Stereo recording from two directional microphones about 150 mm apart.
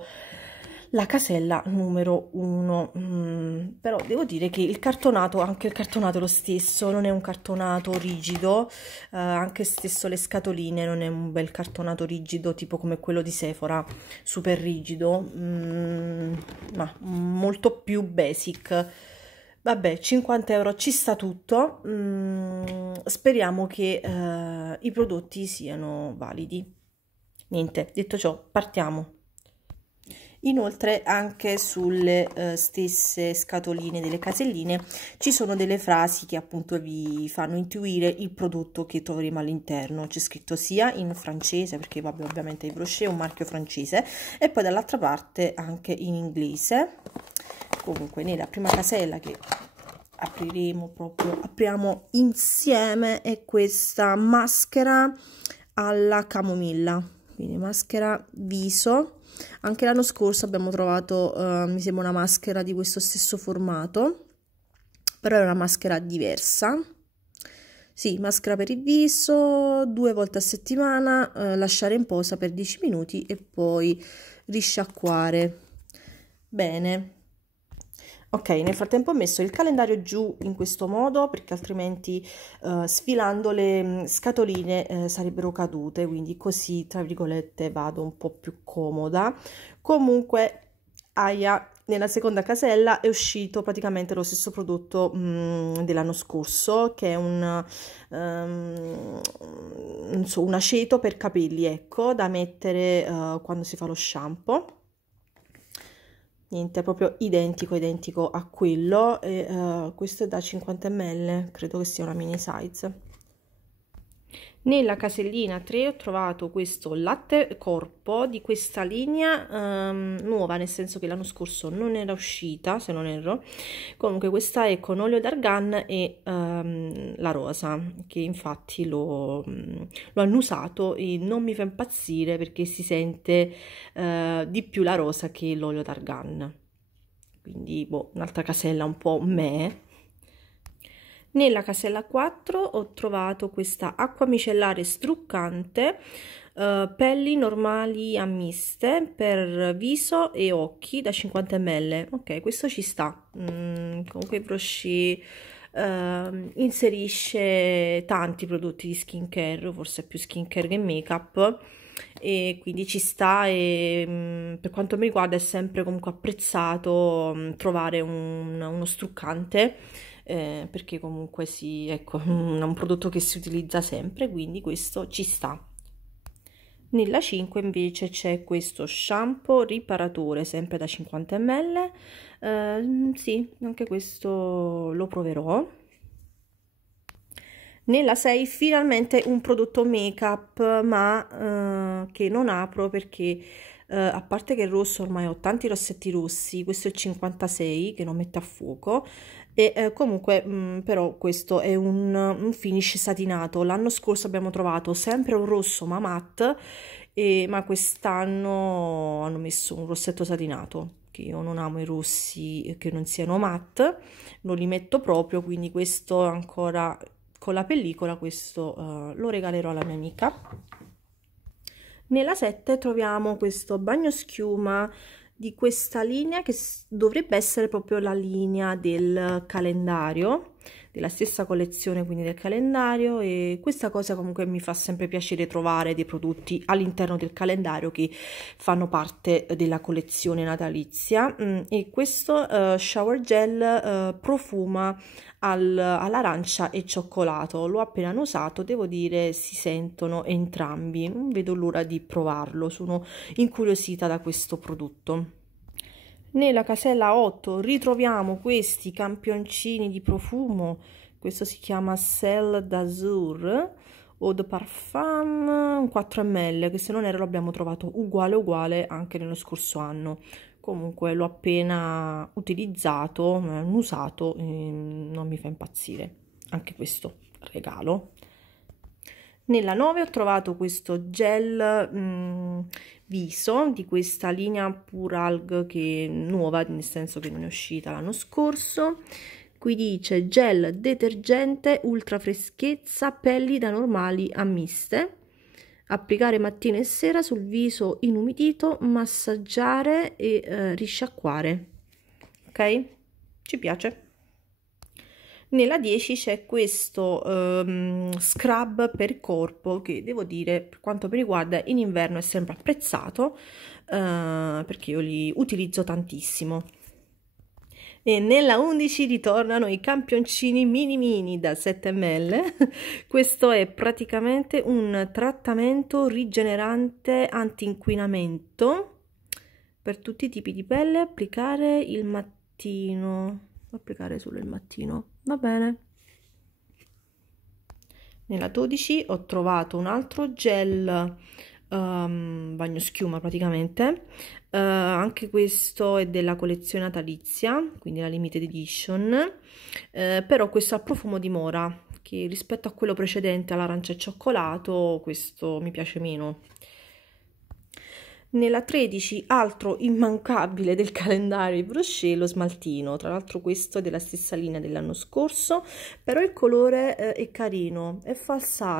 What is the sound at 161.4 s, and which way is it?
Speech, centre (ahead or behind).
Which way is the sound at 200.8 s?
20° right (ahead or behind).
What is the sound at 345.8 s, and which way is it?
Speech, 10° right (ahead or behind).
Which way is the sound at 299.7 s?
Centre (ahead or behind).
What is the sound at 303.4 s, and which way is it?
Speech, 5° right (ahead or behind).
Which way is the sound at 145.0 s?
10° right (ahead or behind).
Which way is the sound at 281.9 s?
10° left (ahead or behind).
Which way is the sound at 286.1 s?
5° left (ahead or behind).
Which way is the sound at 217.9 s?
10° right (ahead or behind).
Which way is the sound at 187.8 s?
20° right (ahead or behind).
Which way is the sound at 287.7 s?
Centre (ahead or behind).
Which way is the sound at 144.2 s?
5° right (ahead or behind).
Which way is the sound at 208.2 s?
5° right (ahead or behind).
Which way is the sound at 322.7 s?
10° right (ahead or behind).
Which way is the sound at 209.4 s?
15° right (ahead or behind).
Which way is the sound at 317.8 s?
15° right (ahead or behind).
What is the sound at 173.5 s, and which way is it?
Speech, 15° right (ahead or behind).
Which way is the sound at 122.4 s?
5° right (ahead or behind).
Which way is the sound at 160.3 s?
10° right (ahead or behind).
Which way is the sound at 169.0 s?
Centre (ahead or behind).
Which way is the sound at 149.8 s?
5° right (ahead or behind).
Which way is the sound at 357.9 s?
10° right (ahead or behind).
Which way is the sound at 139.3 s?
10° right (ahead or behind).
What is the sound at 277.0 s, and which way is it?
Speech, 20° right (ahead or behind).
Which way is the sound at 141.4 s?
15° right (ahead or behind).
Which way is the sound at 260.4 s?
10° right (ahead or behind).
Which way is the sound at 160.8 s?
5° left (ahead or behind).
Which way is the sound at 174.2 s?
Centre (ahead or behind).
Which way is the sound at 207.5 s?
10° right (ahead or behind).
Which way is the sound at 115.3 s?
5° right (ahead or behind).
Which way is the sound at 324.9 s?
10° right (ahead or behind).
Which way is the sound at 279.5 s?
15° right (ahead or behind).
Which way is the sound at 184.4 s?
Centre (ahead or behind).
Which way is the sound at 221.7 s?
15° right (ahead or behind).